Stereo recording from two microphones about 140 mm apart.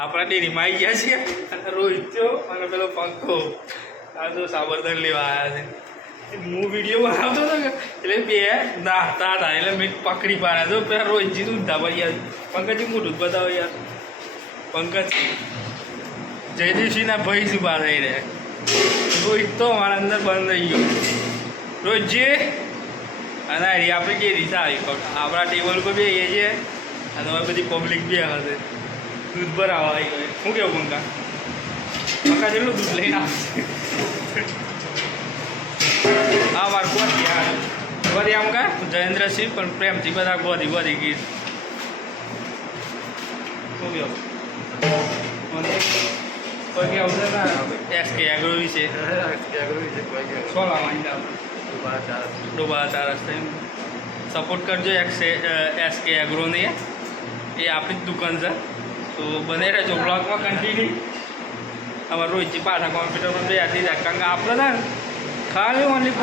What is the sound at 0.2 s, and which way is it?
A man's voice, 5° left (ahead or behind).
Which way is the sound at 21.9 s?
5° left (ahead or behind).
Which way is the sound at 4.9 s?
5° left (ahead or behind).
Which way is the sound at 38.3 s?
5° left (ahead or behind).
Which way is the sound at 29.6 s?
5° right (ahead or behind).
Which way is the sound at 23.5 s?
5° left (ahead or behind).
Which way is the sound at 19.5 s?
5° left (ahead or behind).